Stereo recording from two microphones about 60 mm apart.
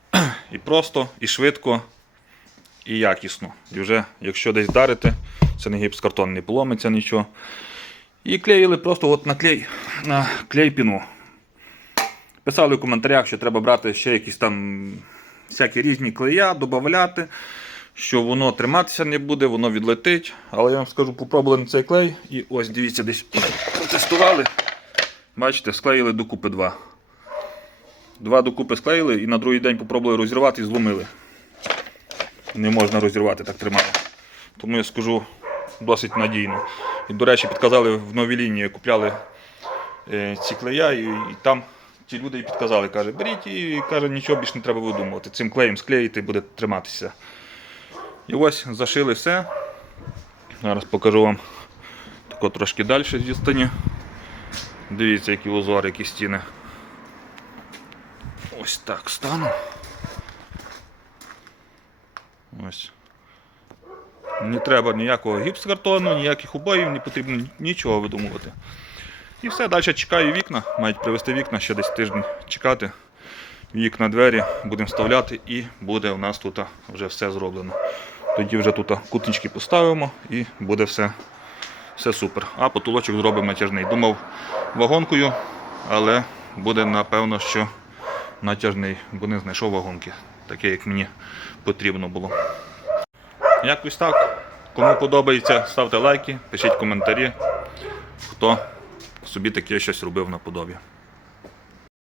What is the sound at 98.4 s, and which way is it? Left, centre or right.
Speech, right.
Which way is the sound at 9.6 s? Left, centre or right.
Centre.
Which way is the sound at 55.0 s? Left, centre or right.
Right.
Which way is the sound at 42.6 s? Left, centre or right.
Centre.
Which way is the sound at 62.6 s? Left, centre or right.
Right.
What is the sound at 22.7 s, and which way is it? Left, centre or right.
Speech, left.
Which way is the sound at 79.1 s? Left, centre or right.
Centre.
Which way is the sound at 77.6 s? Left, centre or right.
Centre.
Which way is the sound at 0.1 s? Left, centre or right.
Centre.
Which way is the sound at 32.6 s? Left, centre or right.
Left.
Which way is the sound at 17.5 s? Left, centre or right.
Centre.